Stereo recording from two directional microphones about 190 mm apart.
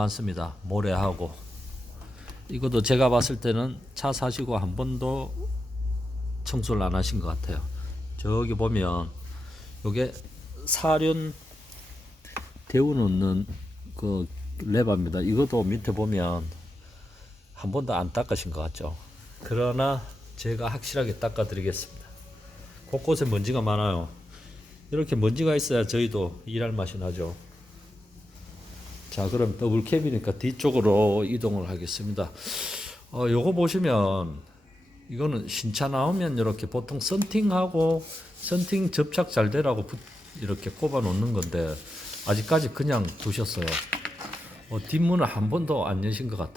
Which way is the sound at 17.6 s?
Centre (ahead or behind).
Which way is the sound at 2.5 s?
Centre (ahead or behind).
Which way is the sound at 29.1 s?
10° left (ahead or behind).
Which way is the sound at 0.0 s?
Centre (ahead or behind).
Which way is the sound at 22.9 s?
Centre (ahead or behind).